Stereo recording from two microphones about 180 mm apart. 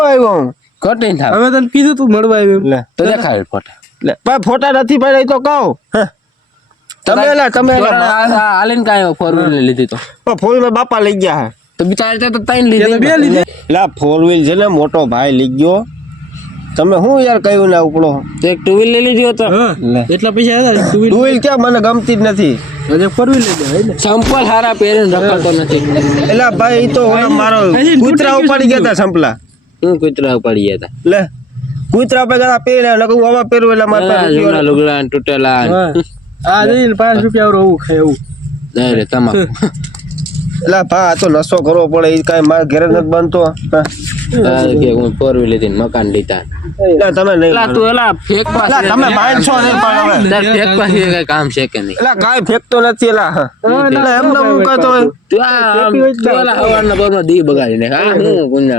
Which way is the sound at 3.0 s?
25° left (ahead or behind).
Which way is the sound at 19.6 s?
45° right (ahead or behind).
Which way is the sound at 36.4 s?
25° right (ahead or behind).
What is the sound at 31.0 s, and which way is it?
A man's voice, 5° right (ahead or behind).